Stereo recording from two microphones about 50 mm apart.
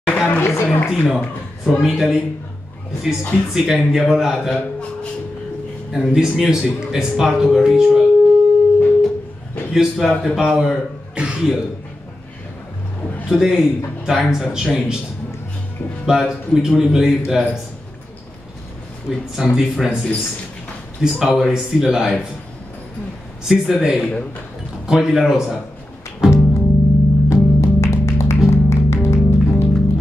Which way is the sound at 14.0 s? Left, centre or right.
Centre.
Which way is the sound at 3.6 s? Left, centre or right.
Centre.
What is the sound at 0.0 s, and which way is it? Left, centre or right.
Chatter, left.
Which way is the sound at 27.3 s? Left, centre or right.
Left.